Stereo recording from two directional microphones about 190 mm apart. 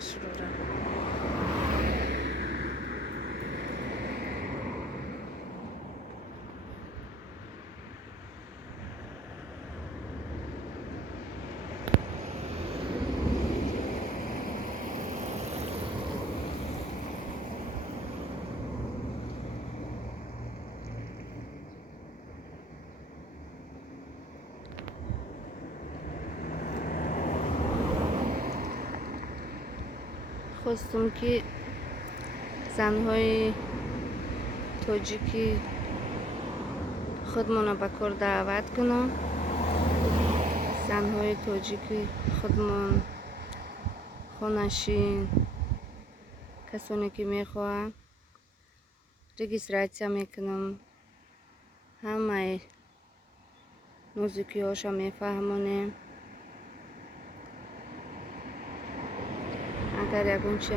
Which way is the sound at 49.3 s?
5° right (ahead or behind).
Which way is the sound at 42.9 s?
60° right (ahead or behind).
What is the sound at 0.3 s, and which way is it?
Vehicle, 45° left (ahead or behind).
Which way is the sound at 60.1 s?
5° right (ahead or behind).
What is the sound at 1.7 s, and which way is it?
Vehicle, 50° right (ahead or behind).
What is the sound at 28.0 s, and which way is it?
Vehicle, 35° right (ahead or behind).